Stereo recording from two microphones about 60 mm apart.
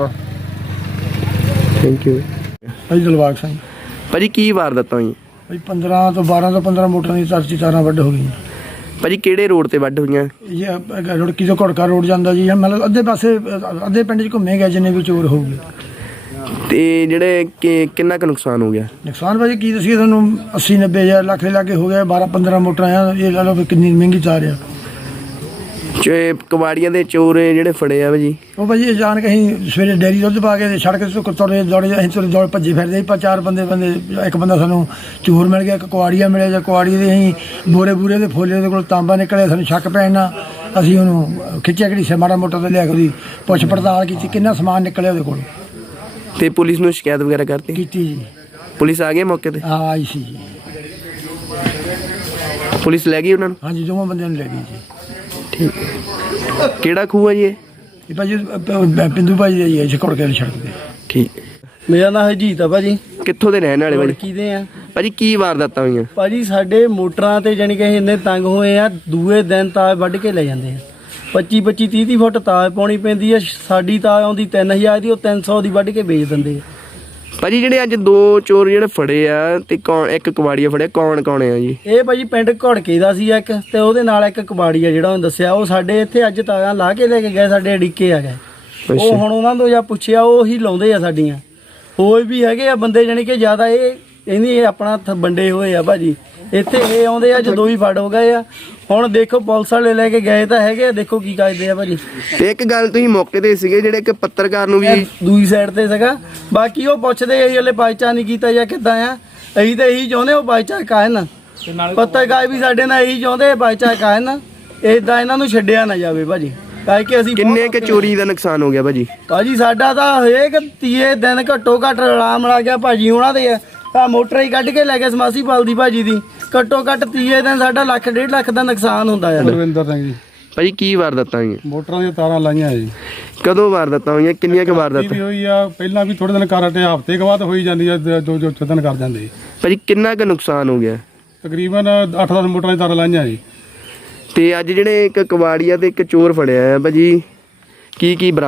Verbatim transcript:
Thank you ਭਾਈ ਦਿਲਬਾਗ ਸਿੰਘ। ਭਾਜੀ ਕੀ ਵਾਰਦਾਤਾਂ ਹੋਈਆਂ? ਭਾਈ ਪੰਦਰਾਂ ਤੋਂ ਬਾਰਾਂ ਤੋਂ ਪੰਦਰਾਂ ਮੋਟਰਾਂ ਦੀ ਤਰਤੀ ਤਾਰਾਂ ਵੱਢ ਹੋ ਗਈਆਂ। ਭਾਜੀ ਕਿਹੜੇ ਰੋਡ ਤੇ ਵੱਢ ਹੋਈਆਂ? ਇਹ ਰੁੜਕੀ ਤੋਂ ਘੜਕਾ ਰੋਡ ਜਾਂਦਾ ਜੀ, ਮਤਲਬ ਅੱਧੇ ਪਾਸੇ ਅੱਧੇ ਪਿੰਡ 'ਚ ਘੁੰਮੇ ਗਏ ਜਿੰਨੇ ਵੀ ਚੋਰ ਹੋਊਗੇ। ਤੇ ਜਿਹੜੇ ਕਿ ਕਿੰਨਾ ਕੁ ਨੁਕਸਾਨ ਹੋ ਗਿਆ? ਨੁਕਸਾਨ ਭਾਜੀ ਕੀ ਦੱਸੀਏ ਤੁਹਾਨੂੰ, ਅੱਸੀ ਨੱਬੇ ਹਜ਼ਾਰ ਲੱਖ ਦੇ ਲਾਗੇ ਹੋ ਗਿਆ। ਬਾਰਾਂ ਪੰਦਰਾਂ ਮੋਟਰਾਂ ਆ, ਇਹ ਲਾ ਲਓ ਵੀ ਕਿੰਨੀ ਮਹਿੰਗੀ ਤਾਰ ਆ। ਕਬਾੜੀਆਂ ਦੇ ਚੋਰ ਜਿਹੜੇ ਫੜੇ ਆ ਭਾਜੀ, ਉਹ ਭਾਜੀ ਅਚਾਨਕ ਅਸੀਂ ਸਵੇਰੇ ਡੇਅਰੀ ਦੁੱਧ ਪਾ ਕੇ ਸੜਕ ਤੋਂ ਤੁਰੇ ਦੌੜੇ, ਅਸੀਂ ਤੁਰੇ ਦੌੜ ਭੱਜੇ ਫਿਰਦੇ ਸੀ। ਚਾਰ ਬੰਦੇ ਬੰਦੇ ਇੱਕ ਬੰਦਾ ਸਾਨੂੰ ਚੋਰ ਮਿਲ ਗਿਆ, ਇੱਕ ਕੁਆੜੀਆ ਮਿਲਿਆ। ਜਾਂ ਕੁਆੜੀ ਦੇ ਅਸੀਂ ਬੋਰੇ ਬੂਰੇ ਦੇ ਫੋਲੇ ਦੇ ਕੋਲ ਤਾਂਬਾ ਨਿਕਲਿਆ, ਸਾਨੂੰ ਸ਼ੱਕ ਪੈਣ ਨਾਲ ਅਸੀਂ ਉਹਨੂੰ ਖਿੱਚਿਆ ਘੜੀਸਿਆ ਮਾੜਾ ਮੋਟਾ ਤੇ ਲਿਆ ਕੇ ਉਹਦੀ ਪੁੱਛ ਪੜਤਾਲ ਕੀਤੀ, ਕਿੰਨਾ ਸਮਾਨ ਨਿਕਲਿਆ ਉਹਦੇ ਕੋਲ। ਤੇ ਪੁਲਿਸ ਨੂੰ ਸ਼ਿਕਾਇਤ ਵਗੈਰਾ ਕਰਤੀ? ਕੀਤੀ ਜੀ। ਪੁਲਿਸ ਆ ਗਈ ਮੌਕੇ ਤੇ? ਹਾਂ ਆਈ ਸੀ ਜੀ। ਪੁਲਿਸ ਲੈ ਗਈ ਉਹਨਾਂ ਨੂੰ? ਹਾਂਜੀ ਦੋਵਾਂ ਬੰਦਿਆਂ ਨੂੰ ਲੈ ਗਈ ਜੀ। ਠੀਕ ਹੈ। ਕਿਹੜਾ ਖੂਹ ਹੈ ਜੀ ਇਹ? ਇਹ ਭਾਜੀ ਪਿੰਦੂ ਭਾਜੀ ਦਾ ਜੀ ਹੈ, ਘੁੜ ਕੇ ਸੜਕ ਤੇ। ਠੀਕ। ਮੇਰਾ ਨਾਮ ਹਰਜੀਤ ਆ ਭਾਜੀ। ਕਿੱਥੋਂ ਦੇ ਰਹਿਣ ਵਾਲੇ ਭਾਜੀ? ਕਿਹਦੇ ਆ ਭਾਜੀ? ਕੀ ਵਾਰਦਾਤਾਂ ਹੋਈਆਂ? ਭਾਜੀ ਸਾਡੇ ਮੋਟਰਾਂ ਤੇ ਜਾਣੀ ਕਿ ਇੰਨੇ ਤੰਗ ਹੋਏ ਆ, ਦੂਏ ਦਿਨ ਤਾਰ ਵੱਢ ਕੇ ਲੈ ਜਾਂਦੇ ਆ। ਪੱਚੀ ਪੱਚੀ ਤੀਹ ਤੀਹ ਫੁੱਟ ਤਾਰ ਪਾਉਣੀ ਪੈਂਦੀ ਆ। ਸਾਡੀ ਤਾਰ ਆਉਂਦੀ ਤਿੰਨ ਹਜ਼ਾਰ ਦੀ, ਉਹ ਤਿੰਨ ਸੌ ਦੀ ਵੱਢ ਕੇ ਵੇਚ ਦਿੰਦੇ ਆ ਭਾਜੀ। ਜਿਹੜੇ ਅੱਜ ਦੋ ਚੋਰ ਜਿਹੜੇ ਫੜੇ ਆ ਤੇ ਕੌਣ, ਇੱਕ ਕਬਾੜੀਆ ਫੜਿਆ, ਕੌਣ ਕੌਣ ਆ ਜੀ? ਇਹ ਭਾਜੀ ਪਿੰਡ ਘੜਕੇ ਦਾ ਸੀ ਇੱਕ, ਤੇ ਉਹਦੇ ਨਾਲ ਇੱਕ ਕਬਾੜੀਆ ਜਿਹੜਾ ਉਹਨੇ ਦੱਸਿਆ। ਉਹ ਸਾਡੇ ਇੱਥੇ ਅੱਜ ਤਾਰਾਂ ਲਾ ਕੇ ਲੈ ਕੇ ਗਏ, ਸਾਡੇ ਅੜਿੱਕੇ ਆ ਗਏ। ਉਹ ਹੁਣ ਉਹਨਾਂ ਤੋਂ ਜਾਂ ਪੁੱਛਿਆ, ਉਹ ਹੀ ਲਾਉਂਦੇ ਆ ਸਾਡੀਆਂ। ਹੋਰ ਵੀ ਹੈਗੇ ਆ ਬੰਦੇ ਜਾਣੀ ਕਿ ਜ਼ਿਆਦਾ ਇਹ ਇਹਨੀ ਆਪਣਾ ਵੰਡੇ ਹੋਏ ਆ ਭਾਜੀ। ਇੱਥੇ ਇਹ ਆਉਂਦੇ ਆ, ਜਦੋਂ ਹੀ ਫੜ ਹੋ ਗਏ ਆ। ਹੁਣ ਦੇਖੋ ਪੁਲਿਸ ਵਾਲੇ ਲੈ ਕੇ ਗਏ ਤਾਂ ਹੈਗੇ ਆ, ਦੇਖੋ ਕੀ ਕਰਦੇ ਆ ਭਾਜੀ। ਤੇ ਇੱਕ ਗੱਲ ਤੁਸੀਂ ਮੌਕੇ ਤੇ ਸੀਗੇ, ਜਿਹੜੇ ਇੱਕ ਪੱਤਰਕਾਰ ਨੂੰ ਵੀ ਦੂਜੀ ਸਾਈਡ ਤੇ ਸੀਗਾ। ਬਾਕੀ ਉਹ ਪੁੱਛਦੇ ਅਸੀਂ ਹਲੇ ਬਾਈਚਾਰ ਨਹੀਂ ਕੀਤਾ ਜਾਂ ਕਿੱਦਾਂ ਆ। ਅਸੀਂ ਤਾਂ ਇਹੀ ਚਾਹੁੰਦੇ ਉਹ ਬਾਈਚਾਰ ਕਾਇਨ, ਪੱਤਰਕਾਰ ਵੀ ਸਾਡੇ ਨਾਲ ਇਹੀ ਚਾਹੁੰਦੇ ਬਾਈਚਾਰ ਕਾਇਨ, ਏਦਾਂ ਇਹਨਾਂ ਨੂੰ ਛੱਡਿਆ ਨਾ ਜਾਵੇ ਭਾਜੀ। ਕਿ ਅਸੀਂ ਕਿੰਨੇ ਕੁ ਚੋਰੀ ਦਾ ਨੁਕਸਾਨ ਹੋ ਗਿਆ ਭਾਜੀ? ਭਾਜੀ ਸਾਡਾ ਤਾਂ ਹਰੇਕ ਤੀਏ ਦਿਨ ਘੱਟੋ ਘੱਟ ਆਰਾਮ ਲੱਗ ਗਿਆ ਭਾਜੀ। ਉਹਨਾਂ ਦੇ ਆ ਮੋਟਰ ਹੀ ਕੱਢ ਕੇ ਲੈ ਗਏ ਸਮਾਸੀ ਪਾਲ ਦੀ ਭਾਜੀ ਦੀ। ਘੱਟੋ ਘੱਟ ਤੀਏ ਦਿਨ ਸਾਡਾ ਲੱਖ ਡੇਢ ਲੱਖ ਦਾ ਨੁਕਸਾਨ ਹੁੰਦਾ ਆ। ਬਲਵਿੰਦਰ ਸਿੰਘ ਜੀ। ਭਾਜੀ ਕੀ ਵਾਰਦਾਤਾਂ ਹੋਈਆਂ? ਮੋਟਰਾਂ ਦੀਆਂ ਤਾਰਾਂ ਲਾਈਆਂ ਜੀ। ਕਦੋਂ ਵਾਰਦਾਤਾਂ ਹੋਈਆਂ? ਕਿੰਨੀਆਂ ਕੁ ਵਾਰਦਾਤਾਂ ਹੋਈ ਆ? ਪਹਿਲਾਂ ਵੀ ਥੋੜੇ ਦਿਨ ਕਰ ਹਟੇ, ਹਫ਼ਤੇ ਕੁ ਬਾਅਦ ਹੋਈ ਜਾਂਦੀ ਆ, ਦੋ ਦੋ ਛੇ ਦਿਨ ਕਰ ਜਾਂਦੇ। ਭਾਜੀ ਕਿੰਨਾ ਕੁ ਨੁਕਸਾਨ ਹੋ ਗਿਆ? ਤਕਰੀਬਨ ਅੱਠ ਦਸ ਮੋਟਰਾਂ ਦੀਆਂ ਤਾਰਾਂ ਲਾਈਆਂ ਜੀ। ਤੇ ਅੱਜ ਜਿਹੜੇ ਇੱਕ ਕਬਾੜੀਆ ਤੇ ਇੱਕ ਚੋਰ ਫੜਿਆ ਆ ਭਾਜੀ, ਕੀ ਕੀ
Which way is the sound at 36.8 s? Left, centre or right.
Centre.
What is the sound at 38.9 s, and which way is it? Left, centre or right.
A man's voice, left.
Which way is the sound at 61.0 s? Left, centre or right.
Centre.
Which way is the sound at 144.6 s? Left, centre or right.
Left.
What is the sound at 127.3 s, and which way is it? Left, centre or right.
A man's voice, left.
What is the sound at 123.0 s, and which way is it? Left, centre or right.
Speech, left.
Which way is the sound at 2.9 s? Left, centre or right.
Left.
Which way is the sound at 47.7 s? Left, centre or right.
Centre.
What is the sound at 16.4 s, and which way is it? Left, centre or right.
Speech, centre.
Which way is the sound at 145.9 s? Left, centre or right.
Left.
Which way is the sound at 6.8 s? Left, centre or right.
Centre.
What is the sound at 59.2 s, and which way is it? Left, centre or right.
Speech, left.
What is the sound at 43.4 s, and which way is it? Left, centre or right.
Speech, centre.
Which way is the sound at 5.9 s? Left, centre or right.
Left.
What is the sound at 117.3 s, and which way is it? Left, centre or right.
Speech, left.